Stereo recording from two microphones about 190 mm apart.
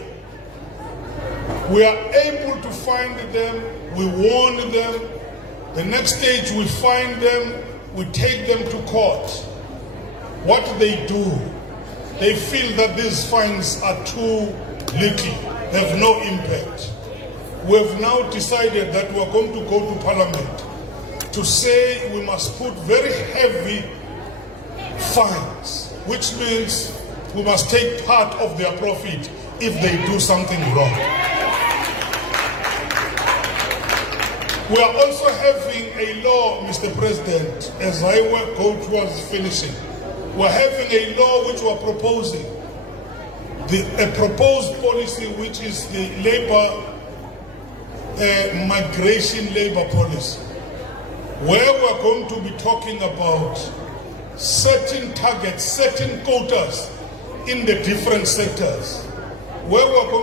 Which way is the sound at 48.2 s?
40° left (ahead or behind).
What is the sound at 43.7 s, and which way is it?
A man's voice, 40° left (ahead or behind).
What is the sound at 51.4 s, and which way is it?
A man's voice, 40° left (ahead or behind).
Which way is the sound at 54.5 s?
40° left (ahead or behind).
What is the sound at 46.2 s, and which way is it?
A man's voice, 40° left (ahead or behind).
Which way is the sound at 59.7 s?
40° left (ahead or behind).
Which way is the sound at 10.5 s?
40° left (ahead or behind).